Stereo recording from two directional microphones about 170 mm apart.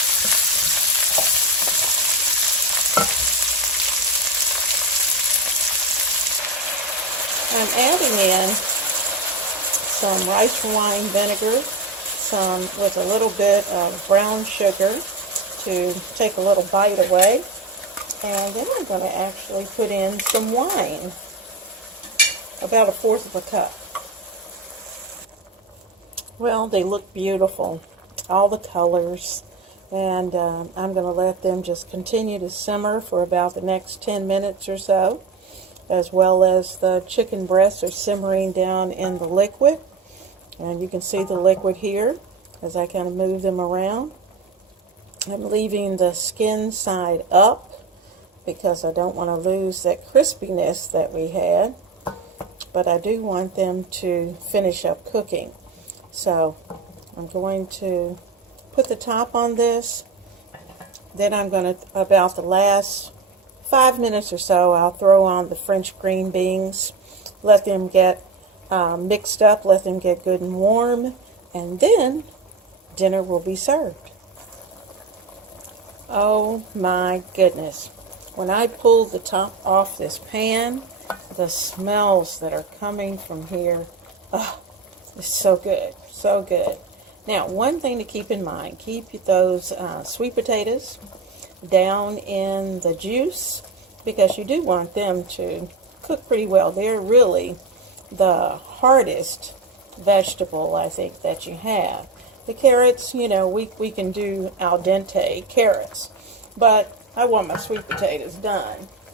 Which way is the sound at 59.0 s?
55° right (ahead or behind).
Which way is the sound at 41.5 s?
45° right (ahead or behind).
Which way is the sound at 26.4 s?
35° right (ahead or behind).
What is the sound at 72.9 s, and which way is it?
Speech, 40° right (ahead or behind).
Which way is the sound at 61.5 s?
50° right (ahead or behind).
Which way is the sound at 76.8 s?
50° right (ahead or behind).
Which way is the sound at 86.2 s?
50° right (ahead or behind).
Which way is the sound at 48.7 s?
50° right (ahead or behind).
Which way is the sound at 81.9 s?
55° right (ahead or behind).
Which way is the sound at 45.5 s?
50° right (ahead or behind).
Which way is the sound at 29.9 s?
40° right (ahead or behind).